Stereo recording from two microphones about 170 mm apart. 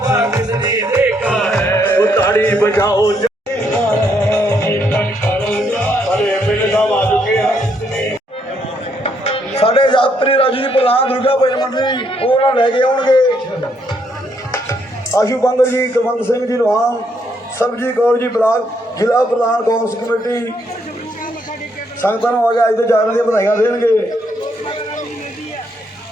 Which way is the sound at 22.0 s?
15° left (ahead or behind).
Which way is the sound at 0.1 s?
20° right (ahead or behind).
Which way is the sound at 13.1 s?
25° left (ahead or behind).